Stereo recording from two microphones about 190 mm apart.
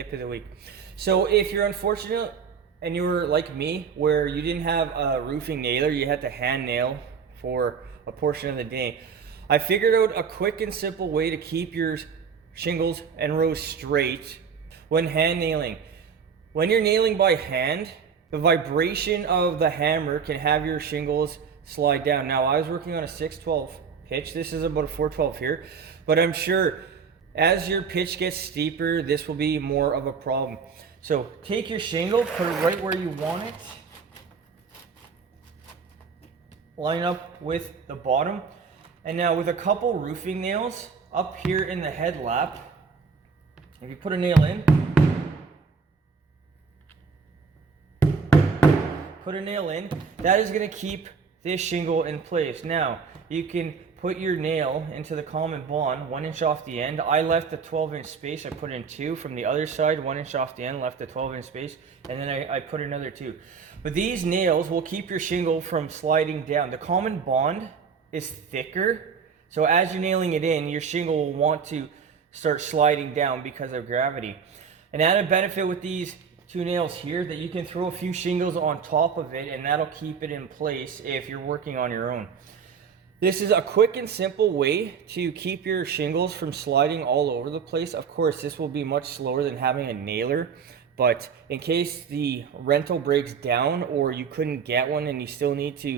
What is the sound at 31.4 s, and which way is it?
Speech, 25° right (ahead or behind).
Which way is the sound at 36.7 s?
20° right (ahead or behind).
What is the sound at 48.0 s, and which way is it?
Knock, 10° left (ahead or behind).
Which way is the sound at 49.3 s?
30° right (ahead or behind).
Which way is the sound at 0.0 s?
55° right (ahead or behind).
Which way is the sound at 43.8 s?
25° right (ahead or behind).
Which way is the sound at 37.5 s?
40° right (ahead or behind).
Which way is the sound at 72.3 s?
40° right (ahead or behind).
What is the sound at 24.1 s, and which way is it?
A man's voice, 55° right (ahead or behind).